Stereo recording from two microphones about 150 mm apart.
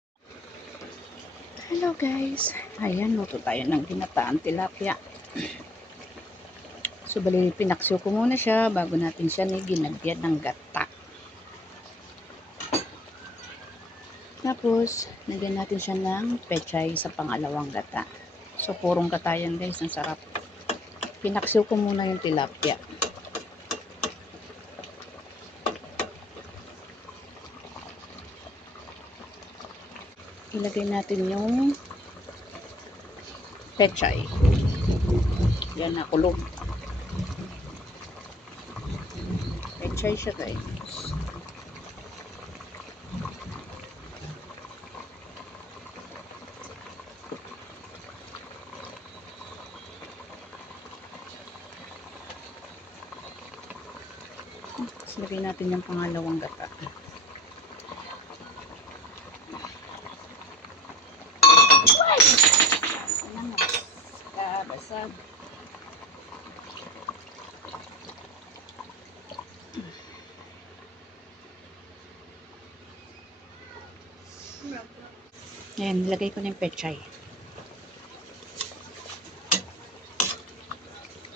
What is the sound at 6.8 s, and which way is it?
Speech, 15° left (ahead or behind).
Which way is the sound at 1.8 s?
15° left (ahead or behind).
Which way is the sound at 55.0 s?
15° left (ahead or behind).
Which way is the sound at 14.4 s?
20° left (ahead or behind).